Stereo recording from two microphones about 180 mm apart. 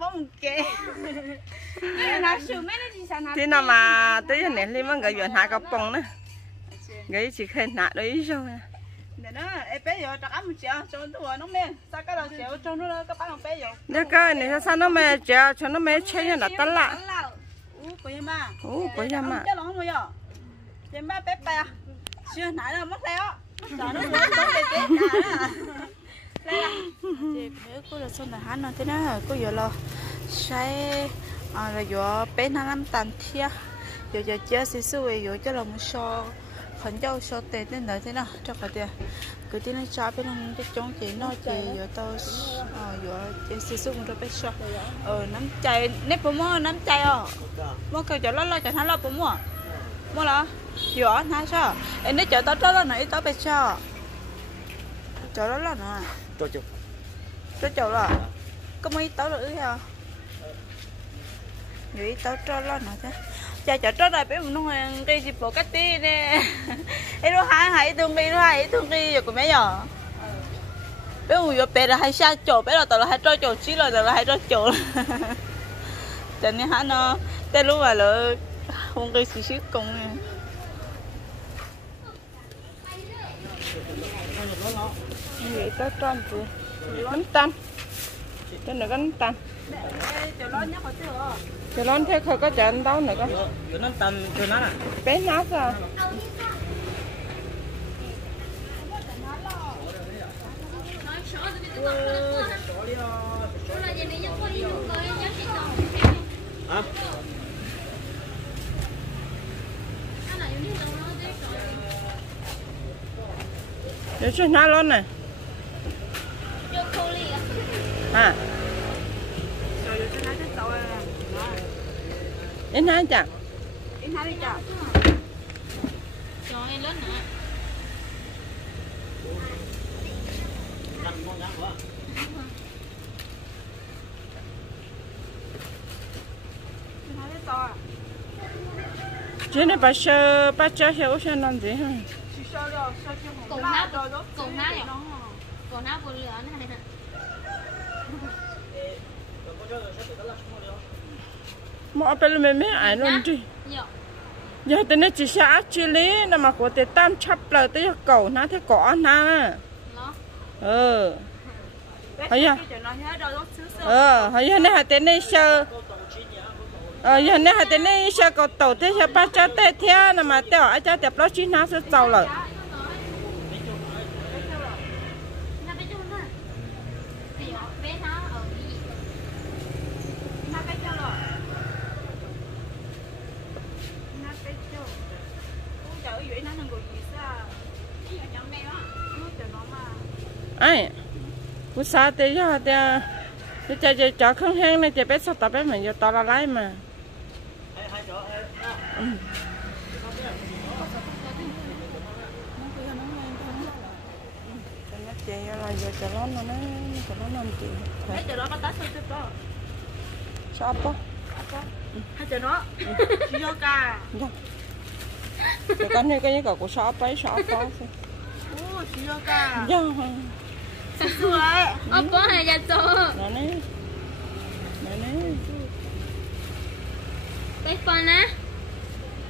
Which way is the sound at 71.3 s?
5° left (ahead or behind).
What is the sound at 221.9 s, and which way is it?
Speech, 65° left (ahead or behind).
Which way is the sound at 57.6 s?
15° right (ahead or behind).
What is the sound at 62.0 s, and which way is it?
A woman's voice, 15° right (ahead or behind).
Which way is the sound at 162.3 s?
35° right (ahead or behind).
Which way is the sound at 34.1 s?
20° right (ahead or behind).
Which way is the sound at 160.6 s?
35° right (ahead or behind).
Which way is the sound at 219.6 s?
35° right (ahead or behind).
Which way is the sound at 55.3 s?
15° right (ahead or behind).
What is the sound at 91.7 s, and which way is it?
Speech, 20° right (ahead or behind).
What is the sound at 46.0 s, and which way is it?
A woman's voice, 5° right (ahead or behind).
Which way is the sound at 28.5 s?
5° right (ahead or behind).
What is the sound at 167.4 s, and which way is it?
Speech, 30° right (ahead or behind).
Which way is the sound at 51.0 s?
35° right (ahead or behind).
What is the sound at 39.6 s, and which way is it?
A woman's voice, 20° right (ahead or behind).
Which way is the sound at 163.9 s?
35° right (ahead or behind).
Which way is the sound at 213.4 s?
5° right (ahead or behind).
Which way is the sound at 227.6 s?
60° left (ahead or behind).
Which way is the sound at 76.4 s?
10° left (ahead or behind).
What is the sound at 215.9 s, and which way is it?
Speech, 30° right (ahead or behind).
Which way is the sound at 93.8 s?
60° left (ahead or behind).